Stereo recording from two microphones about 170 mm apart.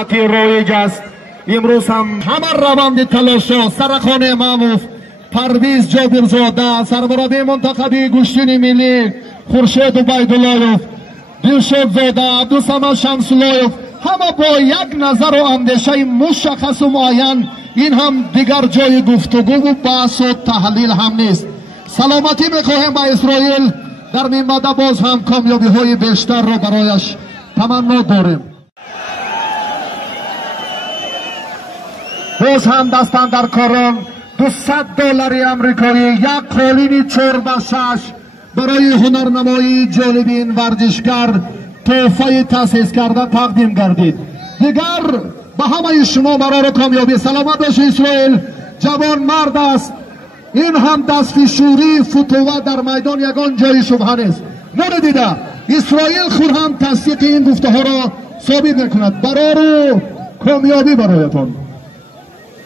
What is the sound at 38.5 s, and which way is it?
A man's voice, centre (ahead or behind).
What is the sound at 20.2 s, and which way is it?
A man's voice, 5° right (ahead or behind).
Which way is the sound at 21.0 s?
5° right (ahead or behind).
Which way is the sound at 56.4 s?
Centre (ahead or behind).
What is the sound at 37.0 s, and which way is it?
A man's voice, 15° right (ahead or behind).